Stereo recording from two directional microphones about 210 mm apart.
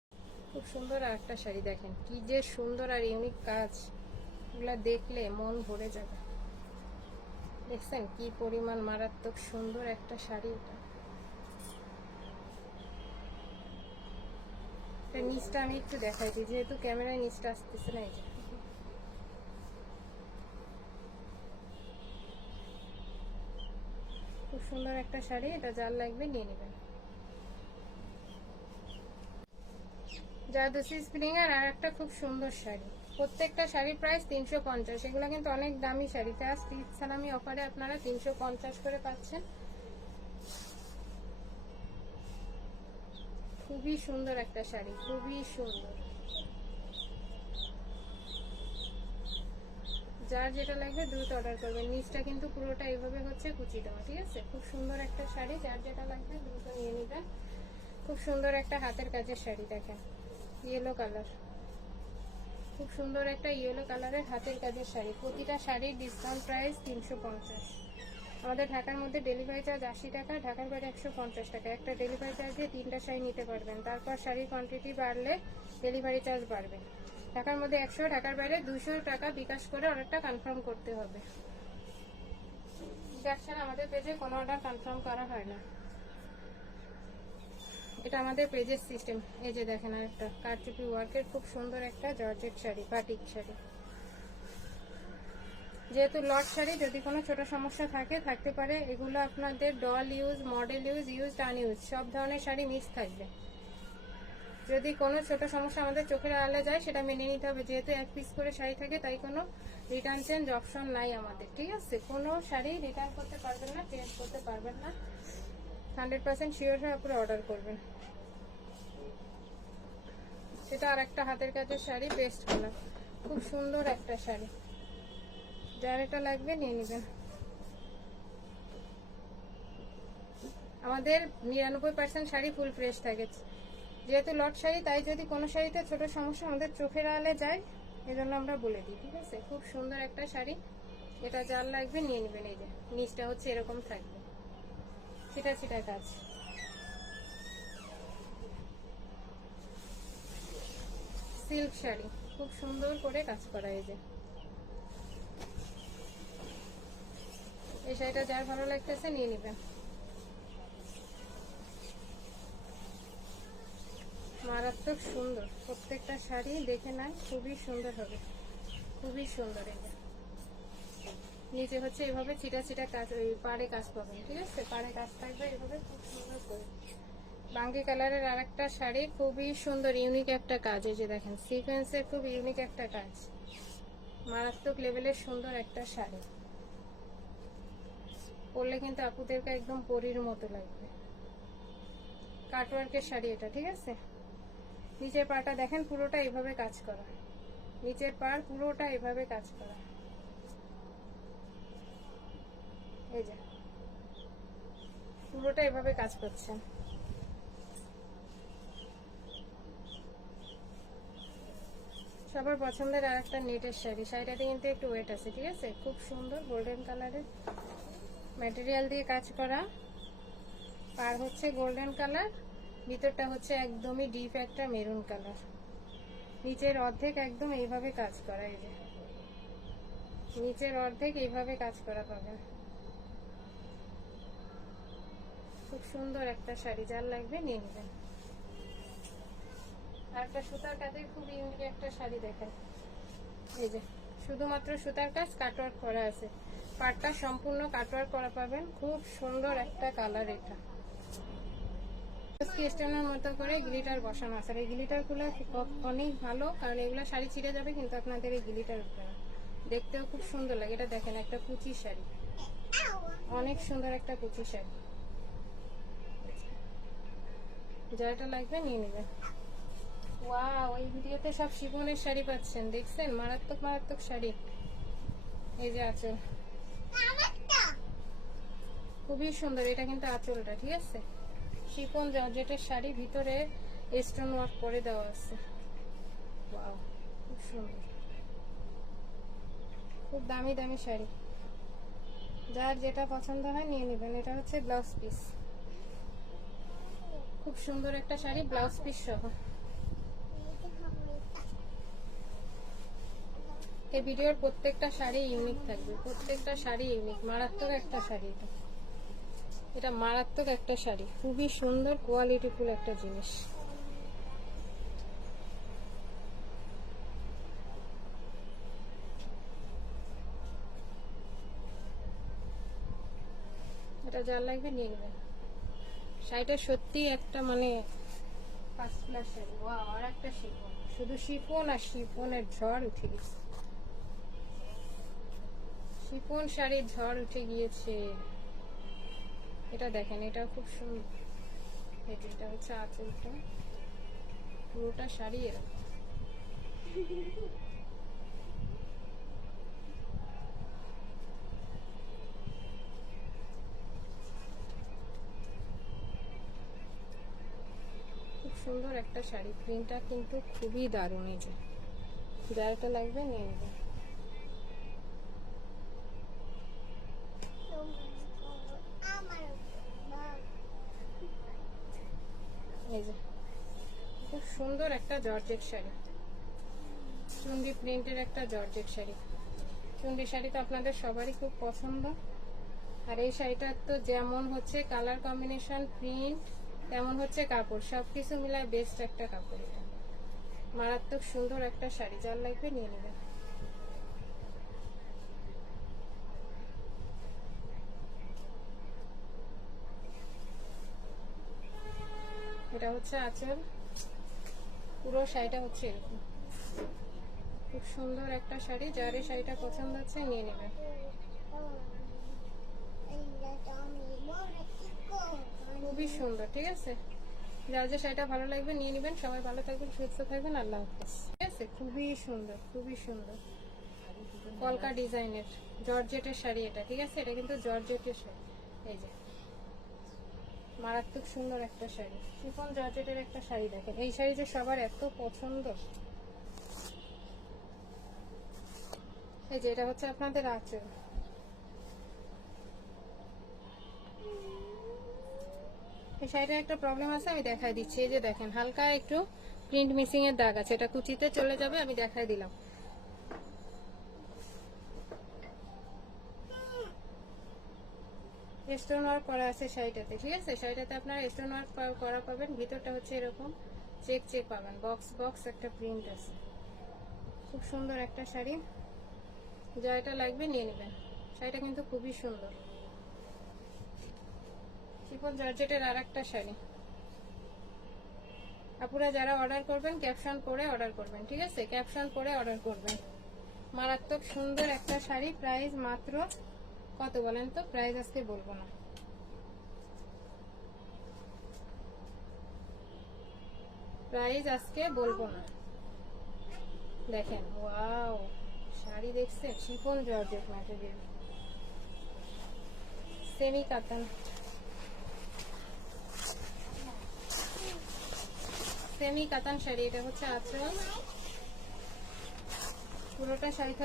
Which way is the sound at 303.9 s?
20° right (ahead or behind).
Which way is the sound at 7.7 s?
20° right (ahead or behind).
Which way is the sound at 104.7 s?
15° right (ahead or behind).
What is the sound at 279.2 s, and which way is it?
A woman's voice, 15° right (ahead or behind).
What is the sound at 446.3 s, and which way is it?
A woman's voice, 15° right (ahead or behind).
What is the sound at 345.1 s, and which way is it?
Speech, 20° right (ahead or behind).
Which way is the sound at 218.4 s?
15° right (ahead or behind).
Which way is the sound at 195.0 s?
15° right (ahead or behind).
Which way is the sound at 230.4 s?
15° right (ahead or behind).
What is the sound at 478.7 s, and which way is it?
A woman's voice, 15° right (ahead or behind).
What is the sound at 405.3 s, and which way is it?
A woman's voice, 20° right (ahead or behind).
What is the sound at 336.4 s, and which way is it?
Speech, 20° right (ahead or behind).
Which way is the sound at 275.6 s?
20° right (ahead or behind).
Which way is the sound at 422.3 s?
20° right (ahead or behind).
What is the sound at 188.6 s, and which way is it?
A woman's voice, 15° right (ahead or behind).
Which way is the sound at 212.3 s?
15° right (ahead or behind).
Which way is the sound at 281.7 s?
20° right (ahead or behind).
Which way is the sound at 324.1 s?
15° right (ahead or behind).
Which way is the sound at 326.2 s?
20° right (ahead or behind).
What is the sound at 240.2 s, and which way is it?
Speech, centre (ahead or behind).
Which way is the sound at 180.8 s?
Centre (ahead or behind).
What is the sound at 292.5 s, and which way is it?
A woman's voice, 15° right (ahead or behind).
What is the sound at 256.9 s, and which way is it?
A woman's voice, 15° right (ahead or behind).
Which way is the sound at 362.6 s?
20° right (ahead or behind).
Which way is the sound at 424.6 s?
15° right (ahead or behind).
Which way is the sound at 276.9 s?
20° left (ahead or behind).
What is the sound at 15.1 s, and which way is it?
Speech, 15° right (ahead or behind).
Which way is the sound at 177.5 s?
15° right (ahead or behind).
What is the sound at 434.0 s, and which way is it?
A woman's voice, 15° right (ahead or behind).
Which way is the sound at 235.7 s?
15° right (ahead or behind).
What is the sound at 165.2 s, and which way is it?
Speech, centre (ahead or behind).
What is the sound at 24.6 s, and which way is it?
A woman's voice, 10° right (ahead or behind).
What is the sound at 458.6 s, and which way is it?
A woman's voice, 15° right (ahead or behind).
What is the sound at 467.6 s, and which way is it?
A woman's voice, 15° right (ahead or behind).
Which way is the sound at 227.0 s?
15° right (ahead or behind).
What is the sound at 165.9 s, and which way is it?
A woman's voice, 15° right (ahead or behind).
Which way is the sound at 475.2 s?
15° right (ahead or behind).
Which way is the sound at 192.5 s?
15° right (ahead or behind).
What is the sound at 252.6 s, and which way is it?
A woman's voice, 15° right (ahead or behind).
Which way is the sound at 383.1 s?
15° right (ahead or behind).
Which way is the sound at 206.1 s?
Centre (ahead or behind).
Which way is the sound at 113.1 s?
Centre (ahead or behind).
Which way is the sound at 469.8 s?
15° right (ahead or behind).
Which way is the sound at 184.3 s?
15° right (ahead or behind).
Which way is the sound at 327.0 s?
30° right (ahead or behind).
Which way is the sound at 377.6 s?
20° right (ahead or behind).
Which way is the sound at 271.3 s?
15° right (ahead or behind).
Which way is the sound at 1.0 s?
15° right (ahead or behind).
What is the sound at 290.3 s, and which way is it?
A woman's voice, 20° right (ahead or behind).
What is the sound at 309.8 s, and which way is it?
A woman's voice, 20° right (ahead or behind).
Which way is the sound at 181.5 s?
15° right (ahead or behind).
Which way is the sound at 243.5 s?
15° right (ahead or behind).